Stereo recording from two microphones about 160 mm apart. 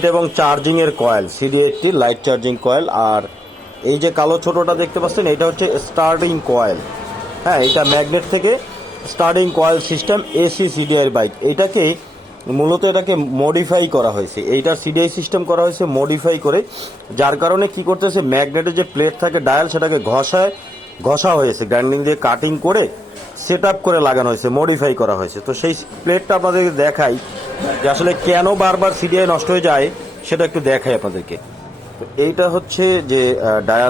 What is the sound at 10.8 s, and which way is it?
A man's voice, 30° right (ahead or behind).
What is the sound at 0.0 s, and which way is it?
A man's voice, 15° right (ahead or behind).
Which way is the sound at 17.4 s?
25° right (ahead or behind).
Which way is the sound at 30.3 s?
Centre (ahead or behind).